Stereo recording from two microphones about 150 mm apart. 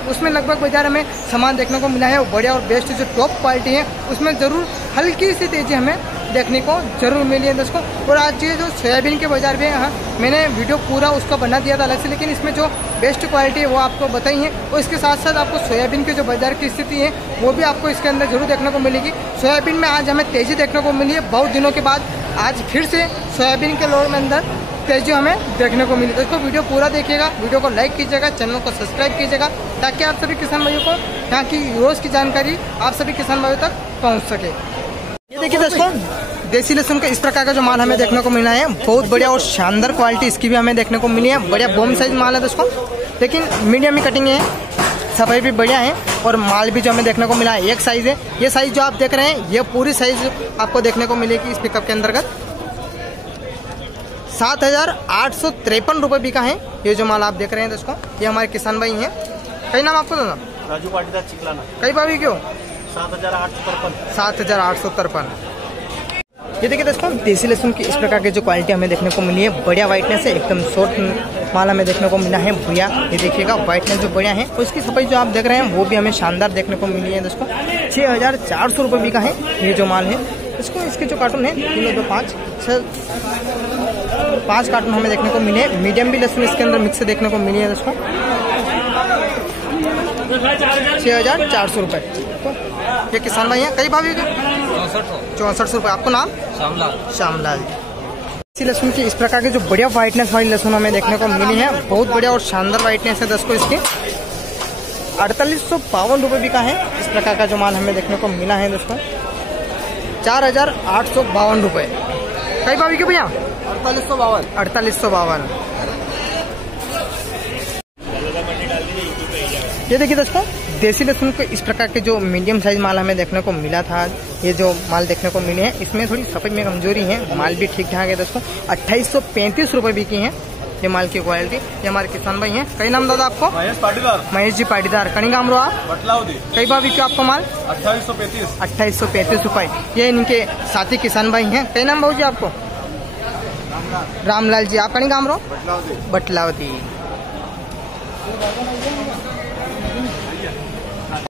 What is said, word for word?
उसमें लगभग बाजार हमें सामान देखने को मिला है वो बढ़िया और बेस्ट जो टॉप क्वालिटी है उसमें ज़रूर हल्की सी तेज़ी हमें देखने को जरूर मिली है दोस्तों। और आज ये जो सोयाबीन के बाजार में हाँ मैंने वीडियो पूरा उसका बना दिया था अलग से, लेकिन इसमें जो बेस्ट क्वालिटी है वो आपको बताई है और इसके साथ साथ आपको सोयाबीन के जो बाजार की स्थिति है वो भी आपको इसके अंदर जरूर देखने को मिलेगी। सोयाबीन में आज हमें तेज़ी देखने को मिली है, बहुत दिनों के बाद आज फिर से सोयाबीन के लोड में अंदर तेजी हमें देखने को मिली। दोस्तों वीडियो पूरा देखिएगा, वीडियो को लाइक कीजिएगा, चैनल को सब्सक्राइब कीजिएगा ताकि आप सभी किसान भाइयों को यहाँ की रोज़ की जानकारी आप सभी किसान भाइयों तक पहुँच सके। ये देखिए दोस्तों देसी लहसुन का इस प्रकार का जो माल हमें देखने को मिला है, बहुत बढ़िया और शानदार क्वालिटी इसकी भी हमें देखने को मिली है। बढ़िया बम साइज माल है दोस्तों, लेकिन मीडियम ही कटिंग है, सफाई भी बढ़िया है और माल भी जो हमें देखने को मिला है एक साइज है। ये साइज जो आप देख रहे हैं ये पूरी साइज आपको देखने को मिलेगी इस पिकअप के अंतर्गत। सात हजार आठ सौ तिरपन रुपये बिका है ये जो माल आप देख रहे हैं दोस्तों। ये हमारे किसान भाई हैं, कई नाम आपको दादा? राजू पाटीदार चिकलाना। कई भाभी क्यों? सात हजार आठ सौ तिरपन सात हजार आठ सौ तिरपन ये देखिए दोस्तों देसी लहसुन की इस प्रकार की जो क्वालिटी हमें देखने को मिली है, बढ़िया व्हाइटनेस है, एकदम शॉर्ट माल हमें देखने को मिला है भैया। ये देखिएगा व्हाइटनेस जो बढ़िया है और इसकी सफाई जो आप देख रहे हैं वो भी हमें शानदार देखने को मिली है दोस्तों। छः हजार चार सौ रुपये बिका है ये जो माल है। इसको इसके जो कार्टून है तीनों दो पाँच छः पाँच कार्टून हमें देखने को मिले। मीडियम भी लहसुन इसके अंदर मिक्स देखने को मिली है दोस्तों। छः हजार चार सौ रुपये तो ये किसान भाई हैं, कई भाभी चौंसठ चौंसठ सौ रुपये। आपको नाम? श्यामलाल। श्यामलाल देसी लहसुन की इस प्रकार की जो बढ़िया व्हाइटनेस वाली लहसुन हमें देखने को मिली है, बहुत बढ़िया और शानदार व्हाइटनेस है दोस्तों। इसकी अड़तालीस सौ बावन रुपये बिका है इस प्रकार का जो माल हमें देखने को मिला है दोस्तों। चार हजार आठ सौ बावन रुपये। कई भाभी के भैया? अड़तालीस सौ बावन अड़तालीस सौ बावन ये देखिए दोस्तों देसी लहसुन को इस प्रकार के जो मीडियम साइज माल हमें देखने को मिला था, ये जो माल देखने को मिले हैं इसमें थोड़ी सफाई में कमजोरी है, माल भी ठीक ठाक है दोस्तों। अट्ठाईस सौ पैंतीस रुपये बिकी है ये माल की क्वालिटी। ये हमारे किसान भाई हैं, कई नाम दादा आपको? महेश पाटीदार। महेश जी पाटीदार। कहीं काम रो आप? कई भाभी क्यों आपको माल? अट्ठाईस सौ पैंतीस अट्ठाईस सौ पैंतीस रुपये। ये इनके साथी किसान भाई हैं, कई नाम भाऊ जी आपको? रामलाल जी। आप कहीं काम रो? बटलावती।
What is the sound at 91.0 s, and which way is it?
Speech, 5° right (ahead or behind).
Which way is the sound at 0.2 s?
10° right (ahead or behind).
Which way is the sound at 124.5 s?
20° right (ahead or behind).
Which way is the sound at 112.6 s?
10° right (ahead or behind).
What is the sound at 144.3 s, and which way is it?
A man's voice, 30° right (ahead or behind).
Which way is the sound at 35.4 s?
Centre (ahead or behind).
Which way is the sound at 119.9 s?
10° right (ahead or behind).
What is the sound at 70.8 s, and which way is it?
Speech, 25° left (ahead or behind).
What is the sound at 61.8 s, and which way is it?
Speech, 10° right (ahead or behind).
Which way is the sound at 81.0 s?
10° right (ahead or behind).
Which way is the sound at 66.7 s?
Centre (ahead or behind).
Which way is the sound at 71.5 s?
15° right (ahead or behind).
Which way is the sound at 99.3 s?
15° right (ahead or behind).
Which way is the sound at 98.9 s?
30° right (ahead or behind).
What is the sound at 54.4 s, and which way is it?
A woman's voice, centre (ahead or behind).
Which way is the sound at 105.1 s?
10° right (ahead or behind).